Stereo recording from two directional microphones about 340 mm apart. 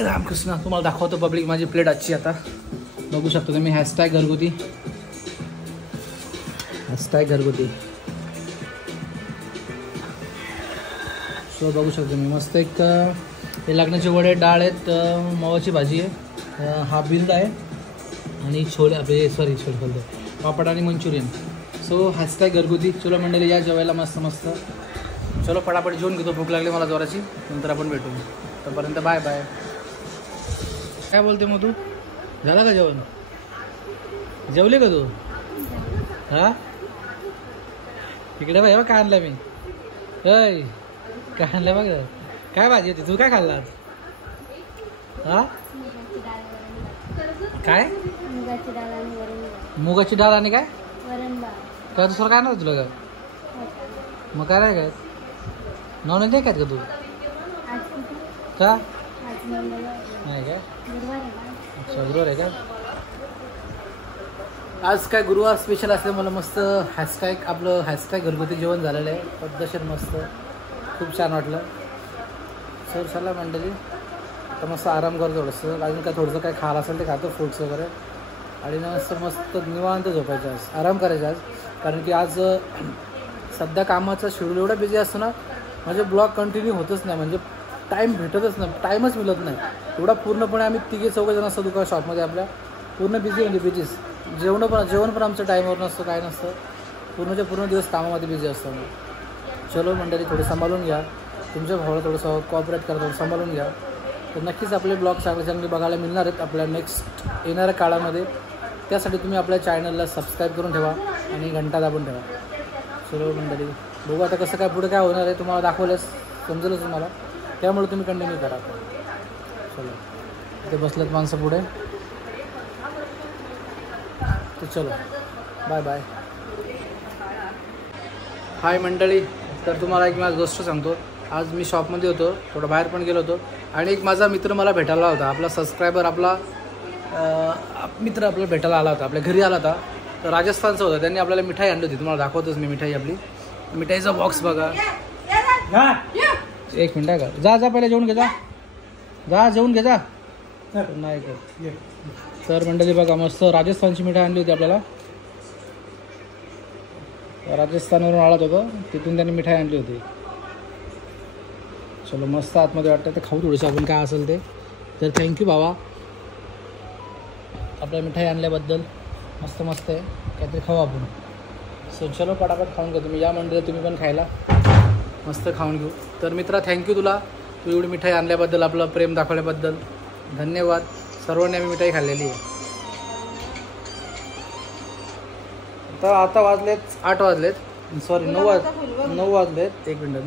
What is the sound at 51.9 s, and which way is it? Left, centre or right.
Speech, centre.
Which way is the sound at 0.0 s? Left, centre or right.
Centre.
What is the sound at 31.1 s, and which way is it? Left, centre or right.
Speech, centre.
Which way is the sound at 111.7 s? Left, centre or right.
Centre.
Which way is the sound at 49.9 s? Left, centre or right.
Centre.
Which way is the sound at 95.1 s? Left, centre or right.
Centre.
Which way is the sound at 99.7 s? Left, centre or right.
Centre.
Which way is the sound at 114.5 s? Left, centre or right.
Centre.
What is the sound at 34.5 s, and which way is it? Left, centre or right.
Speech, centre.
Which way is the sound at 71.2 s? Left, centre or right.
Centre.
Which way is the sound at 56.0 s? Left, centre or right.
Centre.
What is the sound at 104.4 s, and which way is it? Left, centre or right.
A man's voice, centre.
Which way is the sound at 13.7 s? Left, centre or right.
Centre.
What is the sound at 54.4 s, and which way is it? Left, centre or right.
Speech, centre.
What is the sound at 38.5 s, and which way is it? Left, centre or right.
Speech, centre.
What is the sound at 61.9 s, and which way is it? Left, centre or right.
Speech, centre.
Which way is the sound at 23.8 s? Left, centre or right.
Centre.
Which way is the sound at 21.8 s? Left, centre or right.
Centre.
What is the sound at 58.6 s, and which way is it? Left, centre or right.
Speech, centre.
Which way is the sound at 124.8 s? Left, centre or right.
Centre.